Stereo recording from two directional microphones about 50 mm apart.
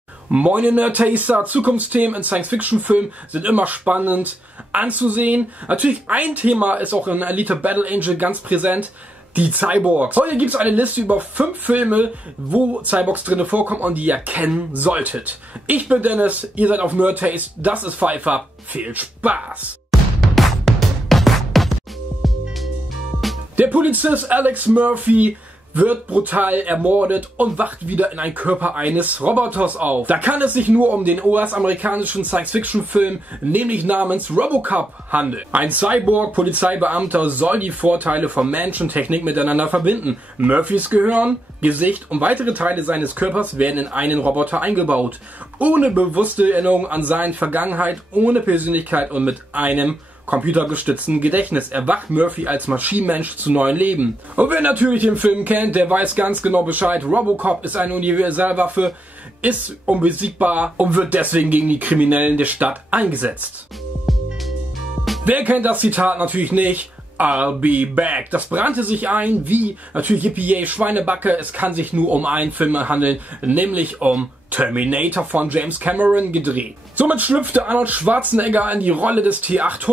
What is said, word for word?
Moin Nerdtaster, Zukunftsthemen in Science-Fiction-Filmen sind immer spannend anzusehen. Natürlich ein Thema ist auch in Alita Battle Angel ganz präsent, die Cyborgs. Heute gibt es eine Liste über fünf Filme, wo Cyborgs drin vorkommen und die ihr kennen solltet. Ich bin Dennis, ihr seid auf Nerdtaste, das ist Pfeiffer, viel Spaß! Der Polizist Alex Murphy wird brutal ermordet und wacht wieder in einen Körper eines Roboters auf. Da kann es sich nur um den U S-amerikanischen Science-Fiction-Film, nämlich namens Robocop, handeln. Ein Cyborg-Polizeibeamter soll die Vorteile von Menschentechnik miteinander verbinden. Murphys Gehirn, Gesicht und weitere Teile seines Körpers werden in einen Roboter eingebaut. Ohne bewusste Erinnerung an seine Vergangenheit, ohne Persönlichkeit und mit einem computergestützten Gedächtnis erwacht Murphy als Maschinenmensch zu neuem Leben. Und wer natürlich den Film kennt, der weiß ganz genau Bescheid. Robocop ist eine Universalwaffe, ist unbesiegbar und wird deswegen gegen die Kriminellen der Stadt eingesetzt. Wer kennt das Zitat natürlich nicht? I'll be back. Das brannte sich ein wie natürlich Yippie Schweinebacke. Es kann sich nur um einen Film handeln, nämlich um Terminator von James Cameron gedreht. Somit schlüpfte Arnold Schwarzenegger in die Rolle des T achthundert.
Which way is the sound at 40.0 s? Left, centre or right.
Right.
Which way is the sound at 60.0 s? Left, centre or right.
Right.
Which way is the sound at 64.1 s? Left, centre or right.
Centre.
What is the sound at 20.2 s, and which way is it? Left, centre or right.
Music, centre.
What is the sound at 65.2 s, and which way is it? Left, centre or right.
Speech, right.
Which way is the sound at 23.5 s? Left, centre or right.
Right.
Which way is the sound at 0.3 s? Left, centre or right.
Right.